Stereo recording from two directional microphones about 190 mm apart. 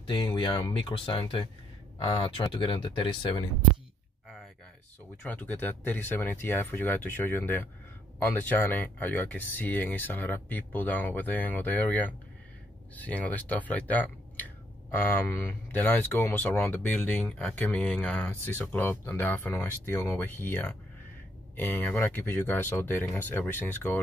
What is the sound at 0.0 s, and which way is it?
Speech, 20° left (ahead or behind).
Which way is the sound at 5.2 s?
10° left (ahead or behind).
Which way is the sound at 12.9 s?
10° left (ahead or behind).